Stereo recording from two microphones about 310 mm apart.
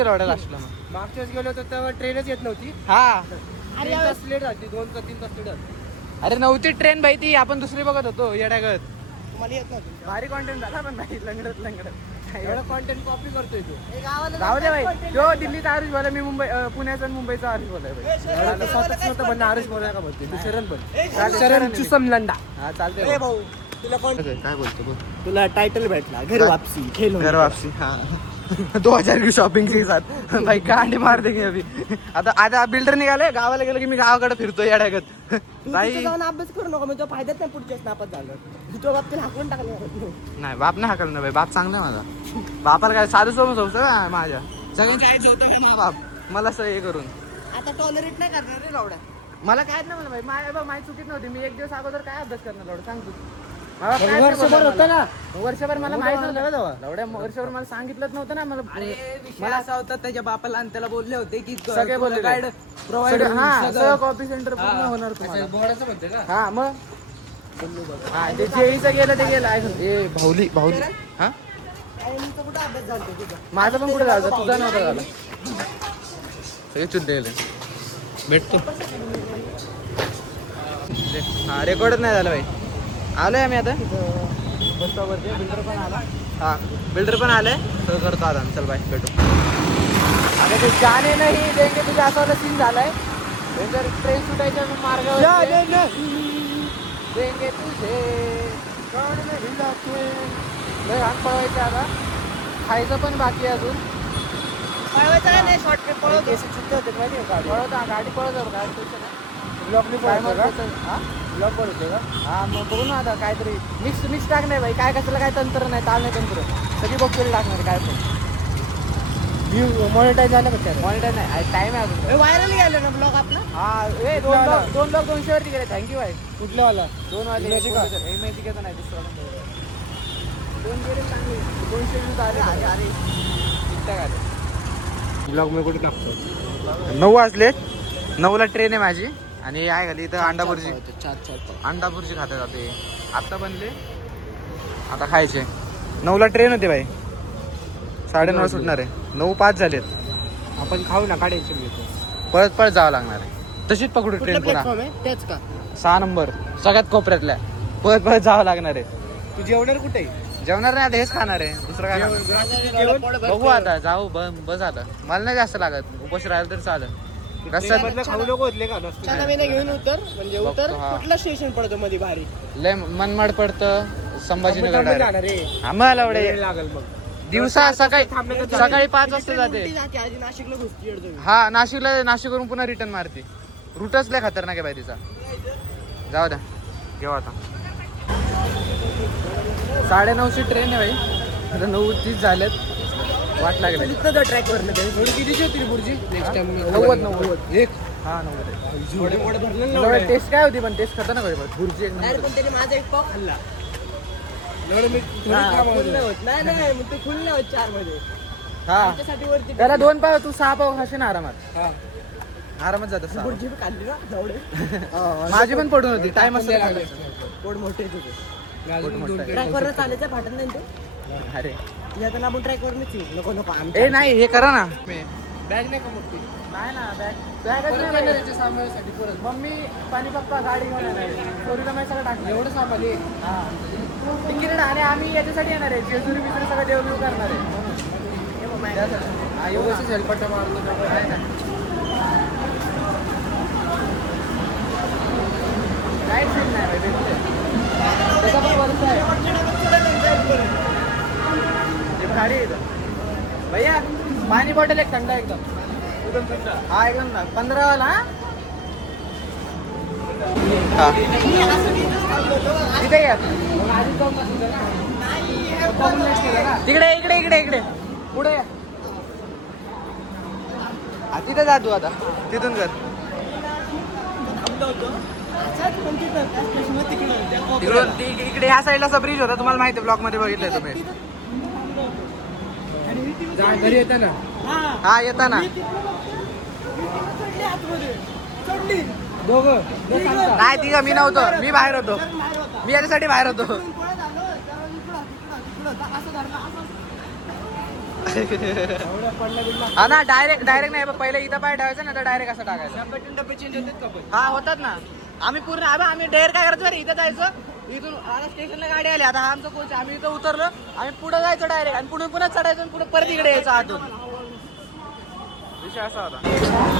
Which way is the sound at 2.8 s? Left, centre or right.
Right.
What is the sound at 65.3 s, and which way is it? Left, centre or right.
Speech, left.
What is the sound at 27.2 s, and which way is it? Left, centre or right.
Speech, centre.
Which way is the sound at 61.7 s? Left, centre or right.
Centre.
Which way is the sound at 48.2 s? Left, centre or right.
Left.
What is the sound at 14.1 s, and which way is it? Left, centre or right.
Speech, centre.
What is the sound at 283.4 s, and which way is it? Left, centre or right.
Speech, left.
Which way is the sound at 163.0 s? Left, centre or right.
Right.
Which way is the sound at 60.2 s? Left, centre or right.
Centre.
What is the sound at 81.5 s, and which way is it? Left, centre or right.
Speech, centre.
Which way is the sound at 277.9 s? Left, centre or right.
Centre.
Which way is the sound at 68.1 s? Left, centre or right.
Centre.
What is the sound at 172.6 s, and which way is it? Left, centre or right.
Speech, centre.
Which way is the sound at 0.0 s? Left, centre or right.
Centre.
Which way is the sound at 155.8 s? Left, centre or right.
Centre.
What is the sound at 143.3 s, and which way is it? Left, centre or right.
Speech, centre.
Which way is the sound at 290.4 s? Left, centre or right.
Centre.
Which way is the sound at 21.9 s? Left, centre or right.
Centre.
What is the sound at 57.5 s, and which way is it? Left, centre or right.
A woman's voice, centre.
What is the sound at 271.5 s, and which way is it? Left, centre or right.
Speech, centre.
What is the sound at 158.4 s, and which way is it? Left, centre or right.
A man's voice, centre.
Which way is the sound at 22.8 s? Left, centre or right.
Centre.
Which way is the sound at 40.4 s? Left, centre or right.
Centre.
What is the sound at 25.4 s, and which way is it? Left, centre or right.
Speech, centre.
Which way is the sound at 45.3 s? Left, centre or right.
Left.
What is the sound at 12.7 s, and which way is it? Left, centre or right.
Speech, left.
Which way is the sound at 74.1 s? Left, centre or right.
Centre.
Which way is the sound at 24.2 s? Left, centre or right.
Centre.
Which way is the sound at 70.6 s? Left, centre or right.
Right.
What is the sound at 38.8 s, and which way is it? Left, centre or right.
Speech, right.